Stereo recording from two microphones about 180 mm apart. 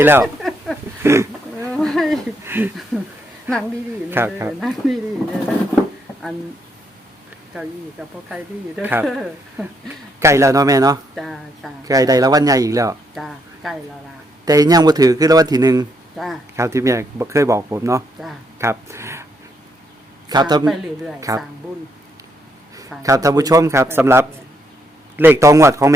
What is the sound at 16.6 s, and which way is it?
Speech, 15° right (ahead or behind).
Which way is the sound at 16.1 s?
Centre (ahead or behind).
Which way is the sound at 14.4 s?
20° right (ahead or behind).